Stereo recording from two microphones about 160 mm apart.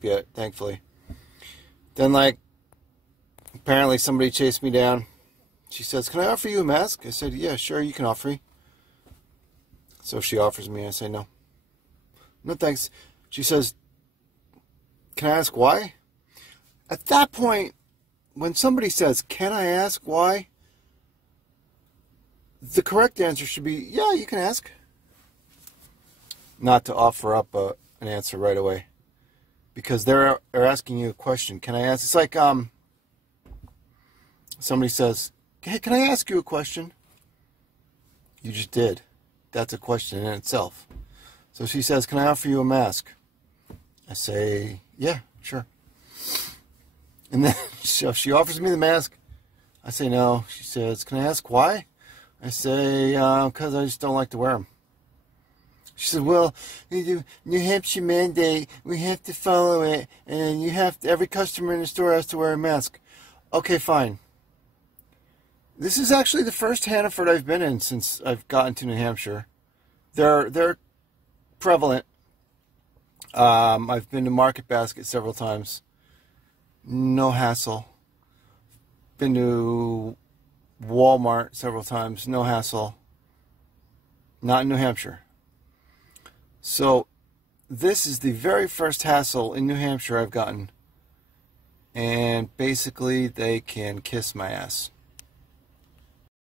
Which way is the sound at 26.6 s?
10° right (ahead or behind).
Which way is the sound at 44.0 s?
20° right (ahead or behind).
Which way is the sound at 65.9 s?
10° right (ahead or behind).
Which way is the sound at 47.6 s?
15° right (ahead or behind).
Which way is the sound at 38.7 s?
15° right (ahead or behind).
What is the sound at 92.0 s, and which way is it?
Speech, 10° right (ahead or behind).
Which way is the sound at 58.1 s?
15° right (ahead or behind).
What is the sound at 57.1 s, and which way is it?
Speech, 15° right (ahead or behind).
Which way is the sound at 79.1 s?
15° right (ahead or behind).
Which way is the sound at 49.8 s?
15° right (ahead or behind).